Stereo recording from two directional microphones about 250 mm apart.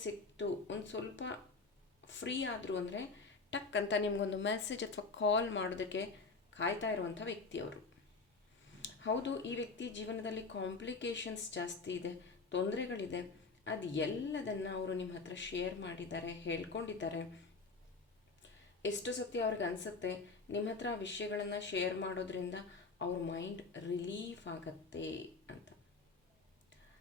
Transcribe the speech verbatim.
ಸಿಕ್ತು, ಒಂದು ಸ್ವಲ್ಪ ಫ್ರೀ ಆದರು ಅಂದರೆ ಟಕ್ ಅಂತ ನಿಮಗೊಂದು ಮೆಸೇಜ್ ಅಥವಾ ಕಾಲ್ ಮಾಡೋದಕ್ಕೆ ಕಾಯ್ತಾ ಇರುವಂಥ ವ್ಯಕ್ತಿಯವರು. ಹೌದು, ಈ ವ್ಯಕ್ತಿ ಜೀವನದಲ್ಲಿ ಕಾಂಪ್ಲಿಕೇಶನ್ಸ್ ಜಾಸ್ತಿ ಇದೆ, ತೊಂದರೆಗಳಿದೆ. ಅದು ಎಲ್ಲದನ್ನು ಅವರು ನಿಮ್ಮ ಹತ್ರ ಶೇರ್ ಮಾಡಿದ್ದಾರೆ, ಹೇಳ್ಕೊಂಡಿದ್ದಾರೆ. ಎಷ್ಟು ಸತಿ ಅವ್ರಿಗೆ ಅನಿಸುತ್ತೆ ನಿಮ್ಮ ಹತ್ರ ಆ ವಿಷಯಗಳನ್ನು ಶೇರ್ ಮಾಡೋದ್ರಿಂದ ಅವ್ರ ಮೈಂಡ್ ರಿಲೀಫ್ ಆಗತ್ತೆ ಅಂತ.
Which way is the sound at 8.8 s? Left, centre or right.
Left.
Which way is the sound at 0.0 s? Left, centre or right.
Left.